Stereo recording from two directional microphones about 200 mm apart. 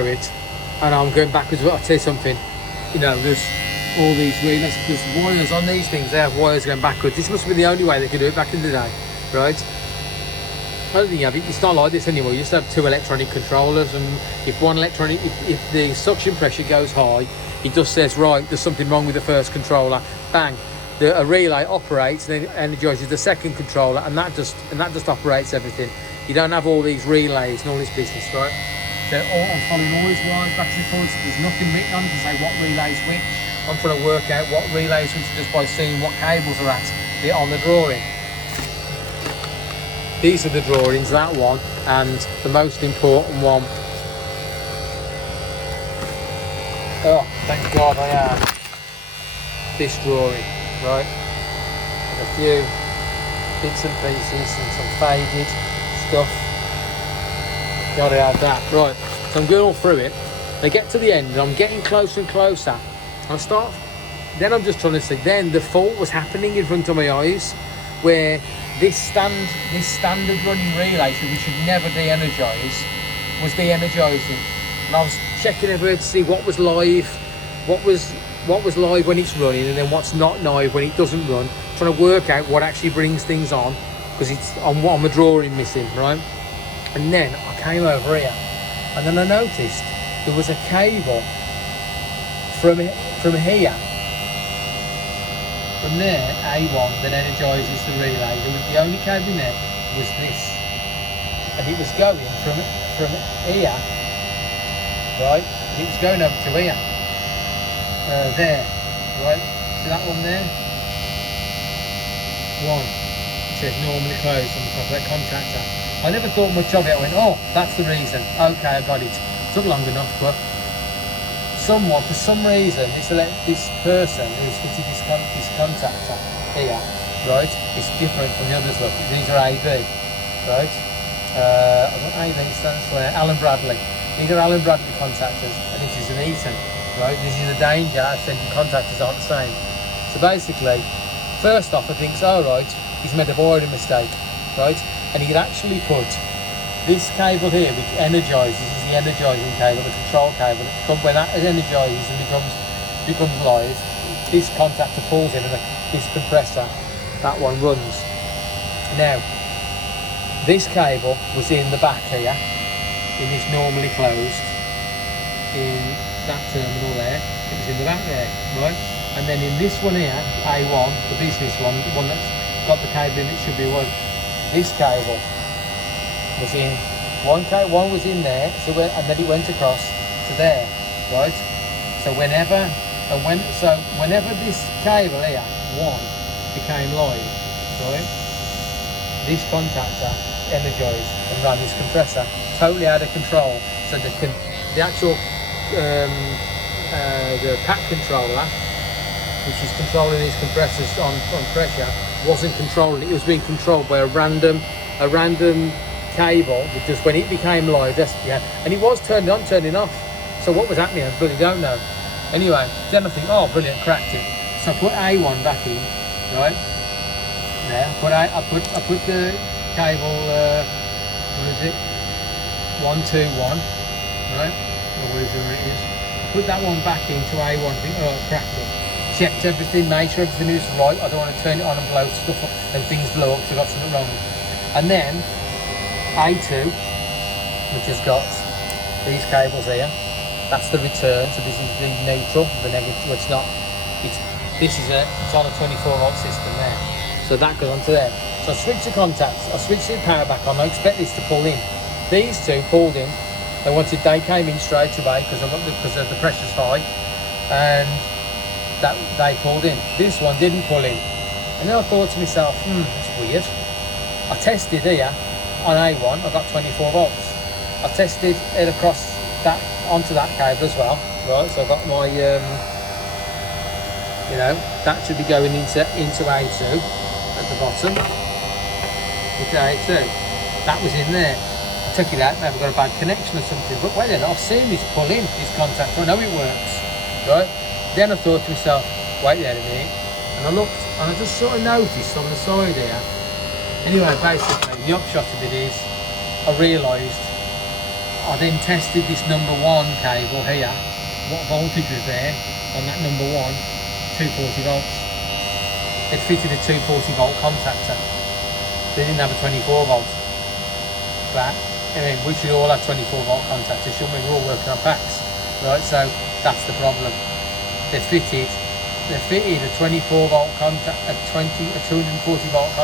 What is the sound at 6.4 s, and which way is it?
Speech, 20° left (ahead or behind).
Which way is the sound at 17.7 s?
25° left (ahead or behind).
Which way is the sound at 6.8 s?
10° left (ahead or behind).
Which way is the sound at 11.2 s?
20° left (ahead or behind).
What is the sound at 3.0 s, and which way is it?
Speech, 10° left (ahead or behind).